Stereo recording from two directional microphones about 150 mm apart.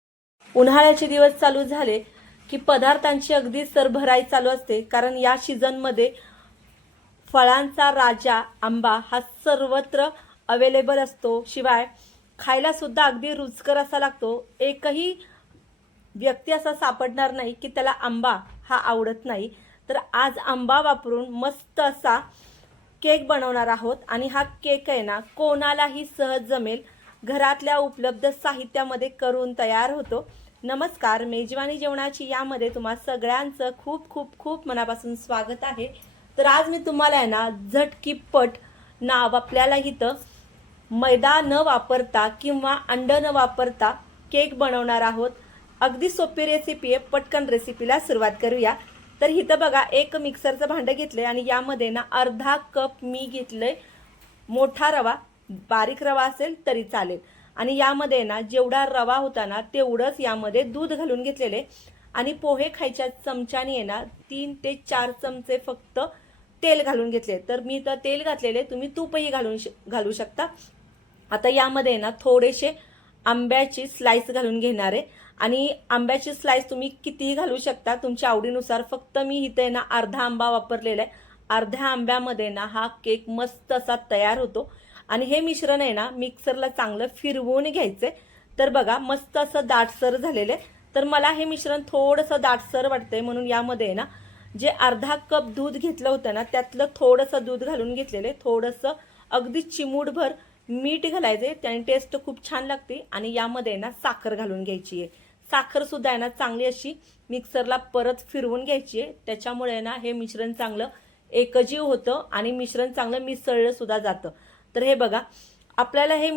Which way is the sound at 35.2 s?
30° left (ahead or behind).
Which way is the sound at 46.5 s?
15° left (ahead or behind).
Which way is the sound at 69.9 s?
15° left (ahead or behind).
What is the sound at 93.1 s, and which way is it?
Speech, 5° left (ahead or behind).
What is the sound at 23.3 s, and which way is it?
A woman's voice, 15° left (ahead or behind).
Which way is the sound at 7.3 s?
15° left (ahead or behind).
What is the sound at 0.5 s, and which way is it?
A woman's voice, 15° left (ahead or behind).